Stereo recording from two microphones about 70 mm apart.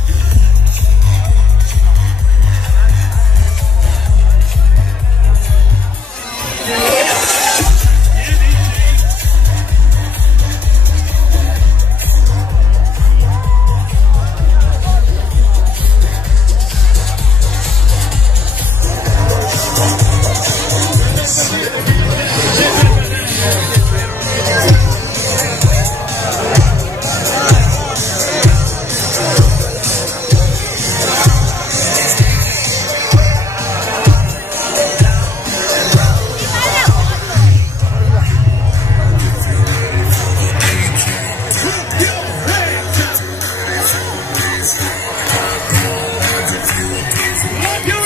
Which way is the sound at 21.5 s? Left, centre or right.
Right.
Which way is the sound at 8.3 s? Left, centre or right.
Centre.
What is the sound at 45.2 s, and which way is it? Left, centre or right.
Music, left.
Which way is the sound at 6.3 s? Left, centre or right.
Centre.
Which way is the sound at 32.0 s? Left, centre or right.
Right.